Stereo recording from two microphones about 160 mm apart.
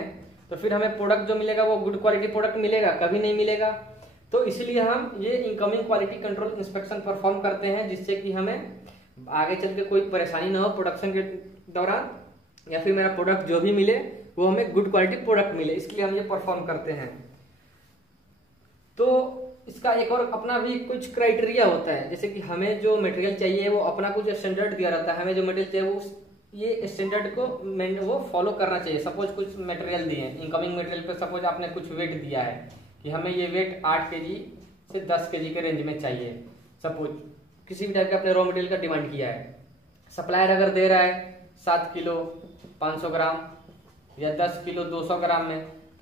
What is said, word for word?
तो फिर हमें प्रोडक्ट जो मिलेगा वो गुड क्वालिटी प्रोडक्ट मिलेगा, कभी नहीं मिलेगा। तो इसलिए हम ये incoming quality control inspection perform करते हैं, जिससे कि हमें आगे चल के कोई परेशानी ना हो प्रोडक्शन के दौरान, या फिर मेरा प्रोडक्ट जो भी मिले वो हमें गुड क्वालिटी प्रोडक्ट मिले, इसलिए हम ये परफॉर्म करते हैं। तो इसका एक और अपना भी कुछ क्राइटेरिया होता है, जैसे कि हमें जो मटेरियल चाहिए वो अपना कुछ स्टैंडर्ड दिया रहता है, हमें जो मटेरियल चाहिए वो ये स्टैंडर्ड को वो फॉलो करना चाहिए। सपोज कुछ मटेरियल दिए हैं, इनकमिंग मटेरियल पे सपोज आपने कुछ वेट दिया है कि हमें ये वेट आठ के जी से दस के जी के रेंज में चाहिए, सपोज किसी भी टाइप का अपने रॉ मटेरियल का डिमांड किया है। सप्लायर अगर दे रहा है सात किलो पाँच सौ ग्राम या दस किलो दो सौ ग्राम में,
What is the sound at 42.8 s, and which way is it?
Speech, 40° left (ahead or behind).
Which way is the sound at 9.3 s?
45° left (ahead or behind).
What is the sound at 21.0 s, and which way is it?
Speech, 50° left (ahead or behind).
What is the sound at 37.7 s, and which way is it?
Speech, 50° left (ahead or behind).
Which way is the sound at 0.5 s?
35° left (ahead or behind).